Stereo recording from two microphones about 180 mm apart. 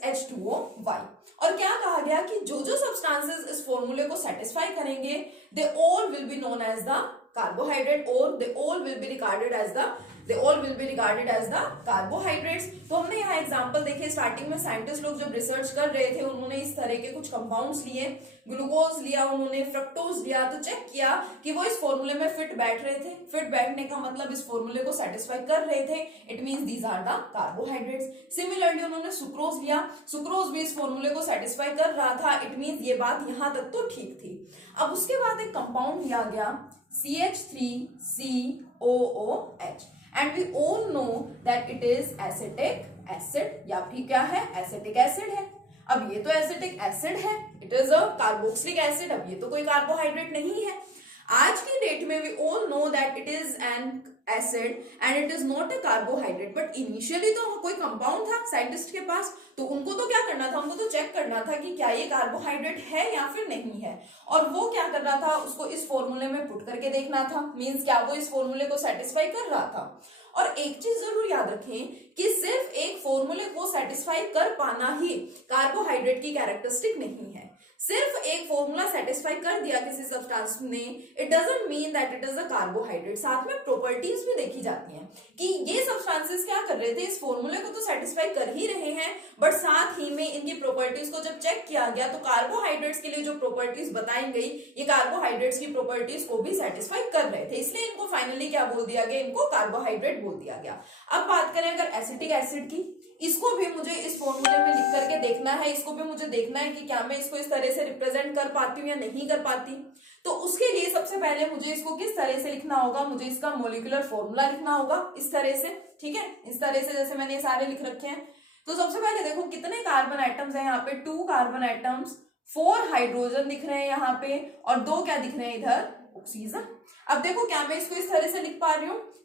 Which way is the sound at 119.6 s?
10° right (ahead or behind).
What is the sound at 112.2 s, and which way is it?
A woman's voice, 10° right (ahead or behind).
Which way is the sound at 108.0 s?
40° right (ahead or behind).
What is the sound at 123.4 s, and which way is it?
A woman's voice, 5° right (ahead or behind).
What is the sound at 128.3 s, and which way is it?
A woman's voice, 30° right (ahead or behind).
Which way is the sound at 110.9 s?
30° right (ahead or behind).